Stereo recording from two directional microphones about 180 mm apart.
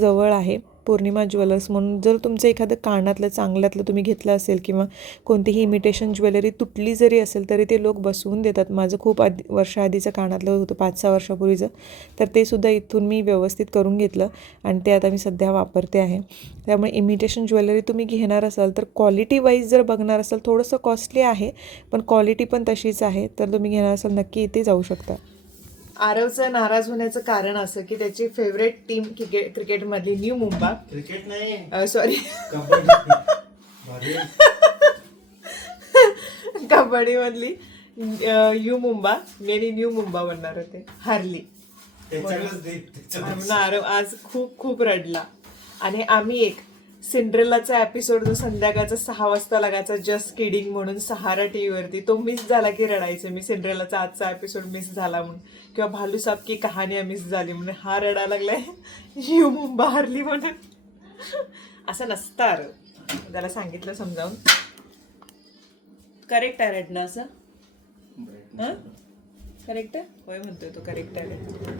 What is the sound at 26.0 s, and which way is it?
A woman's voice, 25° left (ahead or behind).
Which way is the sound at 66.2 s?
45° left (ahead or behind).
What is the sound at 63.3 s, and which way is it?
Speech, 20° left (ahead or behind).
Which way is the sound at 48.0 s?
25° left (ahead or behind).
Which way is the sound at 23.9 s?
40° right (ahead or behind).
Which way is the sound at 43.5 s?
30° left (ahead or behind).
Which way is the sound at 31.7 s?
25° left (ahead or behind).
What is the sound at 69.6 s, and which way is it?
Speech, 40° left (ahead or behind).